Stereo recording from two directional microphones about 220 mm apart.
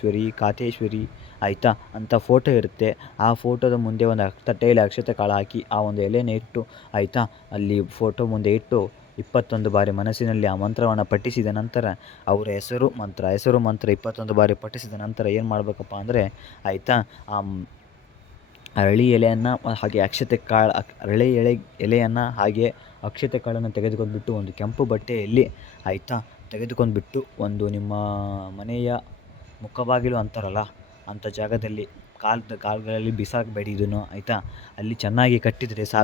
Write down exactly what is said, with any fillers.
ಶ್ವರಿ ಕಾತೇಶ್ವರಿ ಆಯಿತಾ ಅಂತ ಫೋಟೋ ಇರುತ್ತೆ. ಆ ಫೋಟೋದ ಮುಂದೆ ಒಂದು ತಟ್ಟೆಯಲ್ಲಿ ಅಕ್ಷತೆ ಕಾಳು ಹಾಕಿ ಆ ಒಂದು ಎಲೆನ ಇಟ್ಟು ಆಯಿತಾ ಅಲ್ಲಿ ಫೋಟೋ ಮುಂದೆ ಇಟ್ಟು ಇಪ್ಪತ್ತೊಂದು ಬಾರಿ ಮನಸ್ಸಿನಲ್ಲಿ ಆ ಮಂತ್ರವನ್ನು ಪಠಿಸಿದ ನಂತರ ಅವರ ಹೆಸರು ಮಂತ್ರ ಹೆಸರು ಮಂತ್ರ ಇಪ್ಪತ್ತೊಂದು ಬಾರಿ ಪಠಿಸಿದ ನಂತರ ಏನು ಮಾಡಬೇಕಪ್ಪ ಅಂದರೆ ಆಯಿತಾ ಆ ಅರಳಿ ಎಲೆಯನ್ನು ಹಾಗೆ ಅಕ್ಷತೆ ಕಾಳು ಅರಳಿ ಎಲೆ ಎಲೆಯನ್ನು ಹಾಗೆ ಅಕ್ಷತೆ ಕಾಳನ್ನು ತೆಗೆದುಕೊಂಡ್ಬಿಟ್ಟು ಒಂದು ಕೆಂಪು ಬಟ್ಟೆಯಲ್ಲಿ ಆಯಿತಾ ತೆಗೆದುಕೊಂಡ್ಬಿಟ್ಟು ಒಂದು ನಿಮ್ಮ ಮನೆಯ ಮುಖಬಾಗಿಲು ಅಂತಾರಲ್ಲ ಅಂಥ ಜಾಗದಲ್ಲಿ ಕಾಲು ಕಾಲುಗಳಲ್ಲಿ ಬಿಸಾಕಬೇಡಿ ಇದನ್ನು ಆಯಿತಾ ಅಲ್ಲಿ ಚೆನ್ನಾಗಿ ಕಟ್ಟಿದರೆ ಸಾಕು.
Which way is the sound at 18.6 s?
30° left (ahead or behind).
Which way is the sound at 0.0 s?
30° left (ahead or behind).